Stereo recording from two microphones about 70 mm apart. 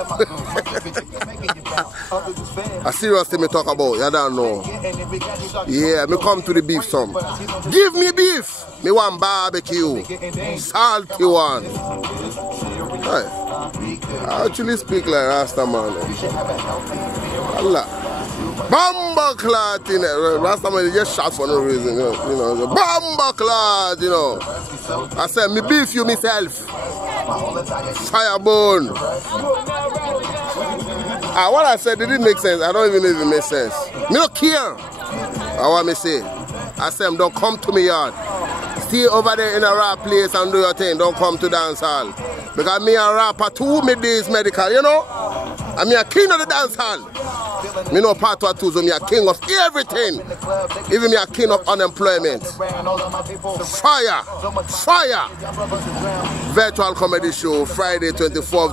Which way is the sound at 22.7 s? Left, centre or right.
Centre.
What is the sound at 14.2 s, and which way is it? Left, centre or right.
Speech, centre.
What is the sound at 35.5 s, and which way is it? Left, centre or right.
Speech, centre.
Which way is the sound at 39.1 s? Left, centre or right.
Right.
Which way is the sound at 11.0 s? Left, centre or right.
Centre.